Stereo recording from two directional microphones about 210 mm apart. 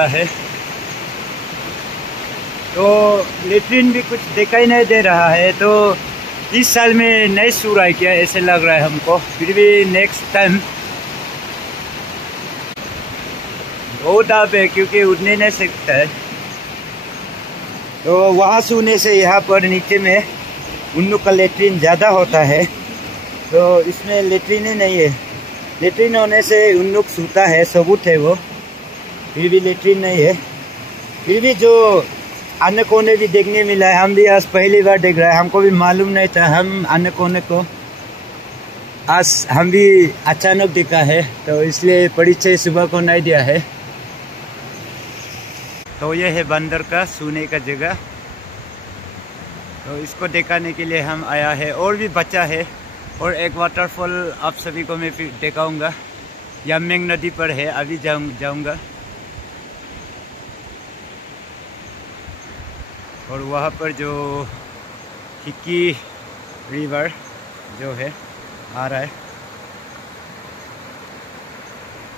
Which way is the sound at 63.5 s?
5° right (ahead or behind).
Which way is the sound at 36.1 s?
20° right (ahead or behind).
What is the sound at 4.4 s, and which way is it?
Speech, 5° right (ahead or behind).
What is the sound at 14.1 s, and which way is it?
Speech, 5° right (ahead or behind).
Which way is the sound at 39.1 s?
10° right (ahead or behind).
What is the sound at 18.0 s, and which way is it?
Speech, 20° right (ahead or behind).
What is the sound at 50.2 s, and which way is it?
Speech, 10° right (ahead or behind).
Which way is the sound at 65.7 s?
5° right (ahead or behind).